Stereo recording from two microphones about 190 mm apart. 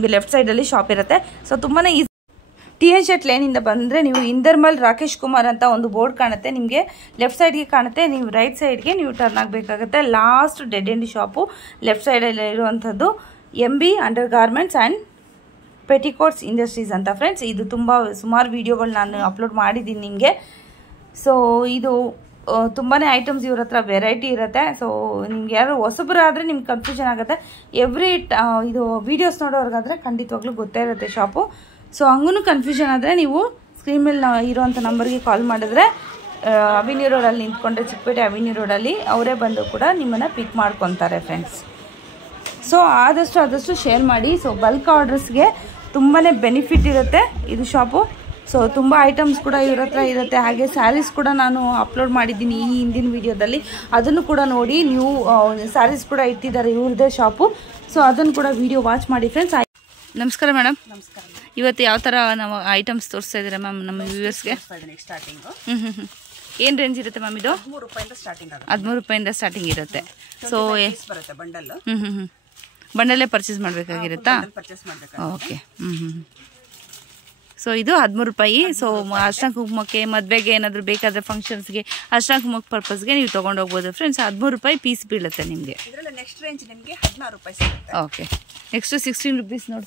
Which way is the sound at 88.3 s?
5° right (ahead or behind).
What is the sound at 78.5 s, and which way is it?
Speech, 15° right (ahead or behind).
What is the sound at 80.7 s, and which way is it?
Speech, 15° right (ahead or behind).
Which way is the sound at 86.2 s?
10° left (ahead or behind).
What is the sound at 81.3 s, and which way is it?
Speech, 5° left (ahead or behind).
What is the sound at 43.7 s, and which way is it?
A woman's voice, 35° left (ahead or behind).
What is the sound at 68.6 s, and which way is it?
Speech, 10° right (ahead or behind).